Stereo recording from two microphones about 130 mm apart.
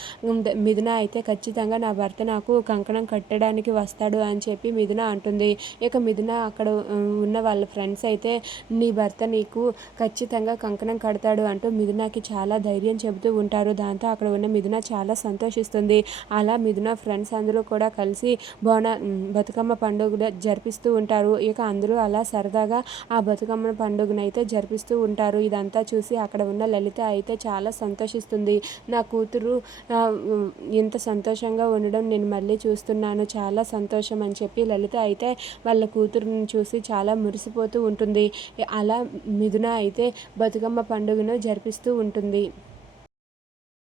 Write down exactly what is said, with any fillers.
మిథున అయితే ఖచ్చితంగా నా భర్త నాకు కంకణం కట్టడానికి వస్తాడు అని చెప్పి మిథున అంటుంది. ఇక మిథున అక్కడ ఉన్న వాళ్ళ ఫ్రెండ్స్ అయితే నీ భర్త నీకు ఖచ్చితంగా కంకణం కడతాడు అంటూ మిథునకి చాలా ధైర్యం చెబుతూ ఉంటారు. దాంతో అక్కడ ఉన్న మిథున చాలా సంతోషిస్తుంది. అలా మిథున ఫ్రెండ్స్ అందరూ కూడా కలిసి బోన బతుకమ్మ పండుగ జరిపిస్తూ ఉంటారు. ఇక అందరూ అలా సరదాగా ఆ బతుకమ్మ పండుగనైతే జరిపిస్తూ ఉంటారు. ఇదంతా చూసి అక్కడ ఉన్న లలిత అయితే చాలా సంతోషిస్తుంది. నా కూతురు ఇంత సంతోషంగా ఉండడం నేను మళ్ళీ చూస్తున్నాను, చాలా సంతోషం అని చెప్పి లలిత అయితే వాళ్ళ కూతురుని చూసి చాలా మురిసిపోతూ ఉంటుంది. అలా మిథున అయితే బతుకమ్మ పండుగను జరిపిస్తూ ఉంటుంది.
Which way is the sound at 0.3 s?
35° right (ahead or behind).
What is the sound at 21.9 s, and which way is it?
Speech, 40° right (ahead or behind).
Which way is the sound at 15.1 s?
60° right (ahead or behind).